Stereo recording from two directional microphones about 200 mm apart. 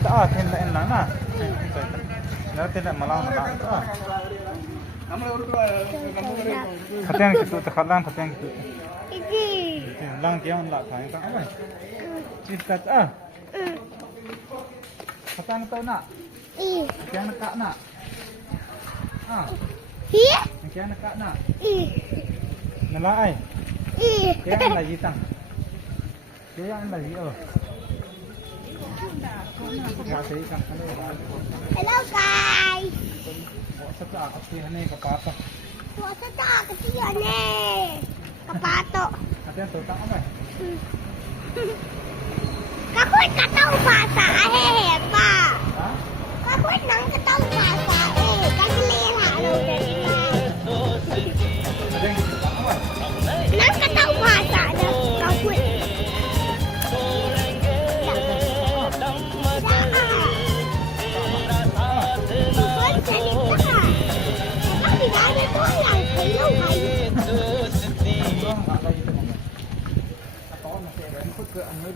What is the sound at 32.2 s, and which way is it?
Speech, centre (ahead or behind).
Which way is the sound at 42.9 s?
Centre (ahead or behind).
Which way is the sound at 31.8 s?
20° left (ahead or behind).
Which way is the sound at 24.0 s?
15° right (ahead or behind).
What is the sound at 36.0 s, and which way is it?
Speech, 20° left (ahead or behind).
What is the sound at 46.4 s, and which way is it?
A child's voice, 15° left (ahead or behind).